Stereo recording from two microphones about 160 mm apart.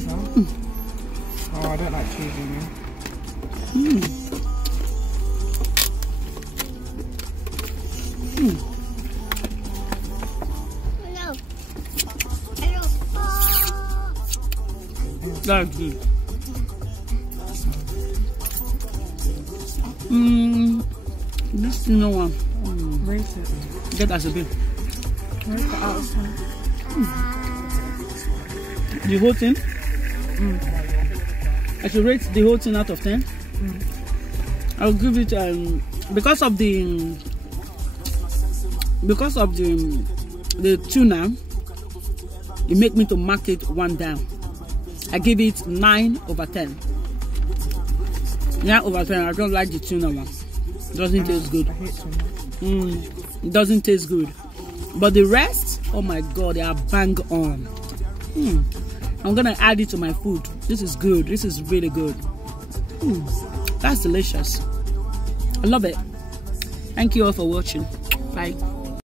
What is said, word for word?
No? Mm. Oh, I don't like cheesy now. Mm. Mm. No. That's good. Mm. This no one. Mm. Rate it. Get as a bill. Rate it out of ten. Mm. The whole thing? Mm. I should rate the whole thing out of ten. Mm. I'll give it um because of the because of the the tuna. It make me to mark it one down. I give it nine over ten. nine over ten. I don't like the tuna one. It doesn't taste good. I hate tuna. Mm, it doesn't taste good. But the rest, oh my god, they are bang on. Mm. I'm gonna add it to my food. This is good. This is really good. Mm. That's delicious. I love it. Thank you all for watching. Bye.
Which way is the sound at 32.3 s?
Centre (ahead or behind).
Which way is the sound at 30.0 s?
5° left (ahead or behind).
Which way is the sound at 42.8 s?
60° left (ahead or behind).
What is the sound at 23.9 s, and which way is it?
Speech, centre (ahead or behind).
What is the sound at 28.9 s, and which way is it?
Speech, 5° left (ahead or behind).